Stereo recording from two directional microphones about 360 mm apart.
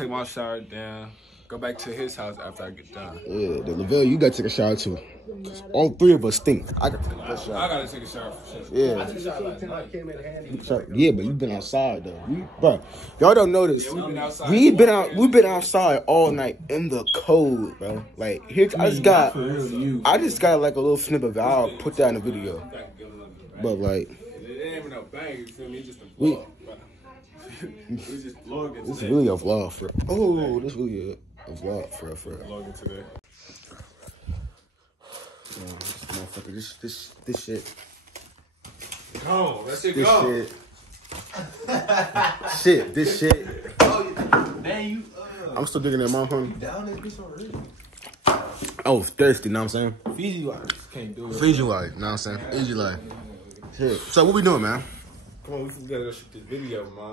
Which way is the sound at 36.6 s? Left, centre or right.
Centre.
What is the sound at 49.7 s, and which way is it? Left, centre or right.
A man's voice, centre.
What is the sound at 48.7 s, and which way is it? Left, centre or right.
Speech, centre.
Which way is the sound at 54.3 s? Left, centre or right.
Centre.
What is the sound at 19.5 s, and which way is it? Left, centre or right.
A man's voice, centre.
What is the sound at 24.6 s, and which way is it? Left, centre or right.
A man's voice, centre.